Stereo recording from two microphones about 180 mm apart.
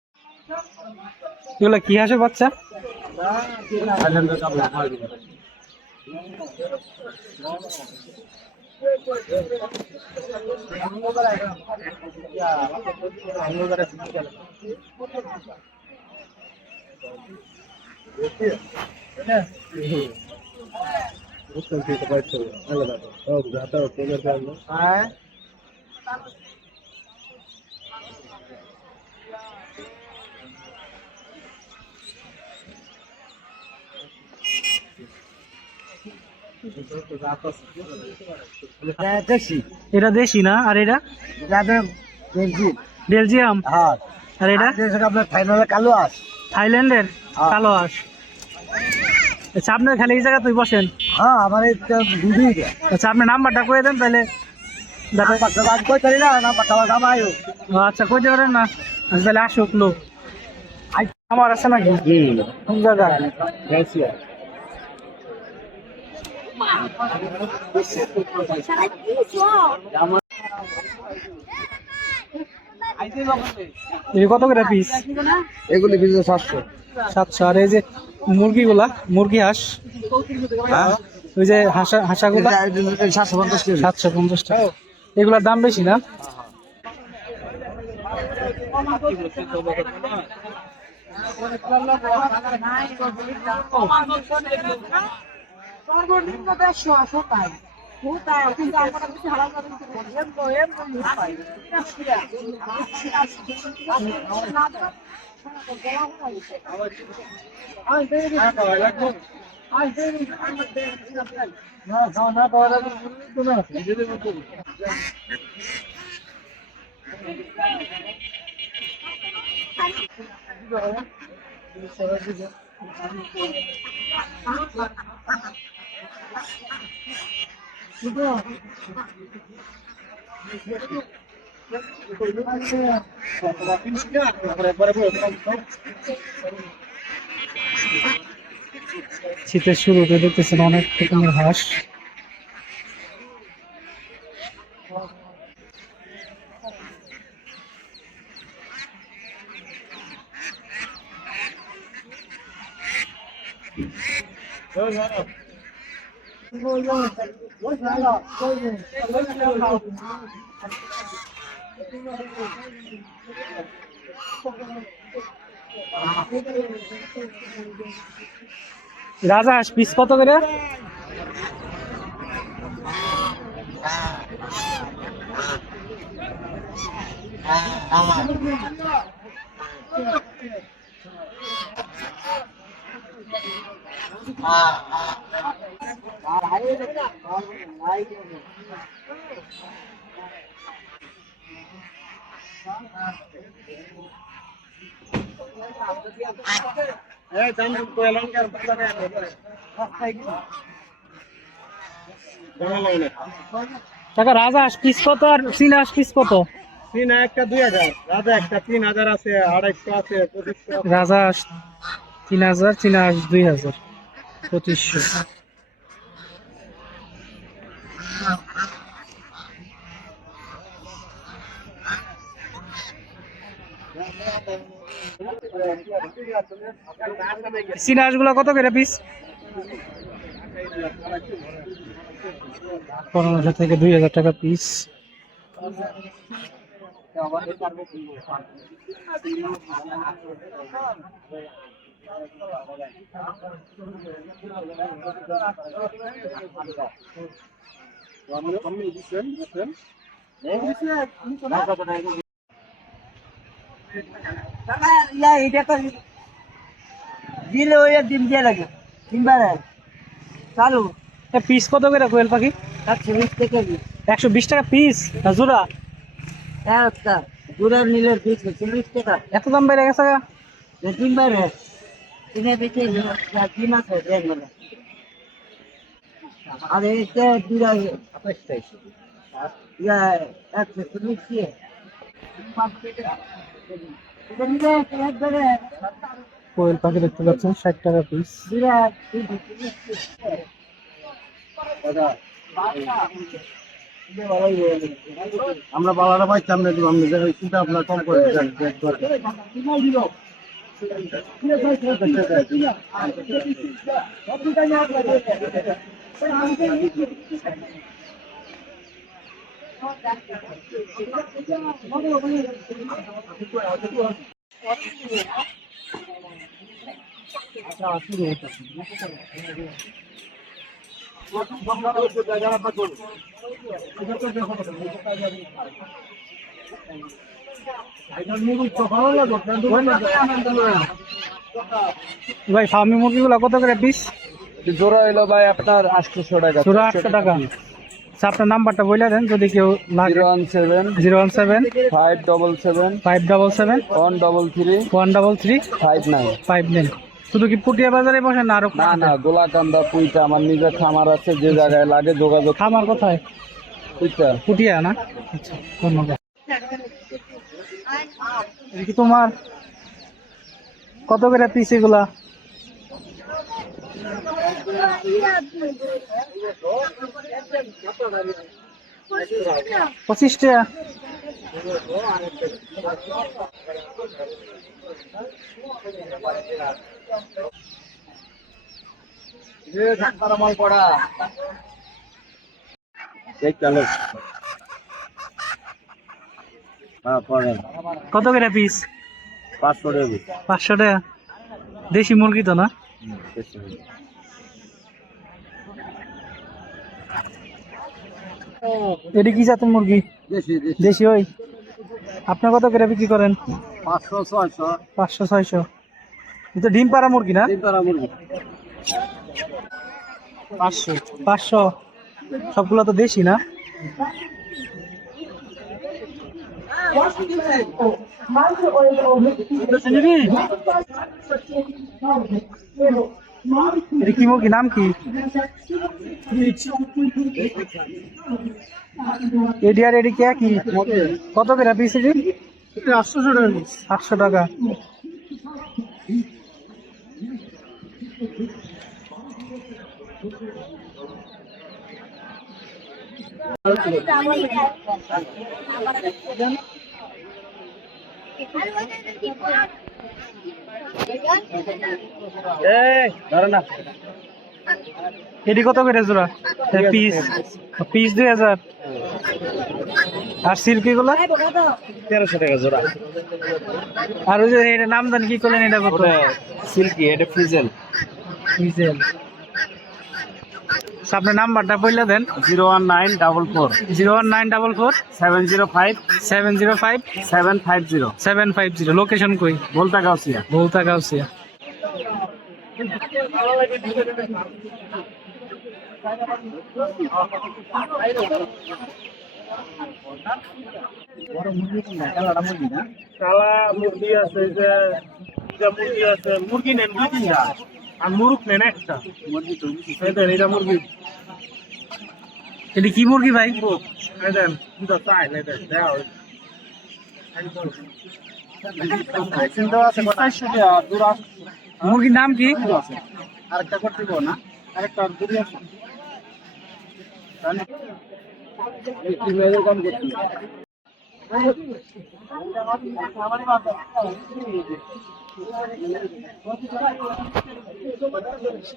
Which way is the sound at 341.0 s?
5° left (ahead or behind).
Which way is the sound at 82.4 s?
15° right (ahead or behind).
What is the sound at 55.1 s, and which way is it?
Speech, 5° right (ahead or behind).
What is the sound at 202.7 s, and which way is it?
A man's voice, 75° left (ahead or behind).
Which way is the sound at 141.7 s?
75° left (ahead or behind).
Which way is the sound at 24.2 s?
30° right (ahead or behind).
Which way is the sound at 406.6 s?
15° left (ahead or behind).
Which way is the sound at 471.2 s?
Centre (ahead or behind).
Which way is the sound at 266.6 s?
20° right (ahead or behind).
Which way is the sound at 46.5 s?
Centre (ahead or behind).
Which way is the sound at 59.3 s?
10° left (ahead or behind).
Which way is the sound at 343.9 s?
40° right (ahead or behind).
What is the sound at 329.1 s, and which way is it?
Speech, 35° right (ahead or behind).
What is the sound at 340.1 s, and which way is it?
A man's voice, 45° right (ahead or behind).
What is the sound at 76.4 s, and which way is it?
A man's voice, 25° right (ahead or behind).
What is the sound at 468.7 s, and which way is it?
Speech, 5° left (ahead or behind).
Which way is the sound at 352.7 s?
30° right (ahead or behind).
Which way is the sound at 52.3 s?
65° left (ahead or behind).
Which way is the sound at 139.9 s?
60° left (ahead or behind).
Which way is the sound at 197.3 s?
70° left (ahead or behind).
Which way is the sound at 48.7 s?
70° left (ahead or behind).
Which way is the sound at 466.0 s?
50° left (ahead or behind).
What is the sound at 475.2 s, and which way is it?
Speech, 20° left (ahead or behind).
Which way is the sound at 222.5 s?
20° left (ahead or behind).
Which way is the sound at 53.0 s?
10° left (ahead or behind).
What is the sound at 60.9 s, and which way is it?
Speech, 5° left (ahead or behind).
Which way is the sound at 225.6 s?
45° right (ahead or behind).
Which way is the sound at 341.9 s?
40° right (ahead or behind).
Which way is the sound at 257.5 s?
15° left (ahead or behind).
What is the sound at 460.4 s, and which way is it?
Speech, 5° left (ahead or behind).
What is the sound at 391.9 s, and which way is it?
A man's voice, 5° right (ahead or behind).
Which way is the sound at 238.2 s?
50° right (ahead or behind).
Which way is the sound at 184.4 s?
30° left (ahead or behind).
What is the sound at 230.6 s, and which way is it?
Speech, 45° right (ahead or behind).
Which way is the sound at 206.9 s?
75° left (ahead or behind).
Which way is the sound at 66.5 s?
40° right (ahead or behind).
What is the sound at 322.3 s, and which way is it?
Speech, 20° right (ahead or behind).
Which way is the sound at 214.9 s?
25° left (ahead or behind).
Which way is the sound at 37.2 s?
35° right (ahead or behind).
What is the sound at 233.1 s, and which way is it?
A man's voice, centre (ahead or behind).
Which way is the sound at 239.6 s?
35° right (ahead or behind).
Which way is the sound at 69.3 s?
35° right (ahead or behind).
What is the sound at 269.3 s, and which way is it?
Speech, 5° right (ahead or behind).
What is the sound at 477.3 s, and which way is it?
Speech, 15° left (ahead or behind).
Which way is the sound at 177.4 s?
30° right (ahead or behind).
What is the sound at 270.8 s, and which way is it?
Speech, 25° right (ahead or behind).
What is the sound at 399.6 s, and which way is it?
A man's voice, 5° right (ahead or behind).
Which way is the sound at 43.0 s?
Centre (ahead or behind).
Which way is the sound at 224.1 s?
40° left (ahead or behind).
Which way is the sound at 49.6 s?
Centre (ahead or behind).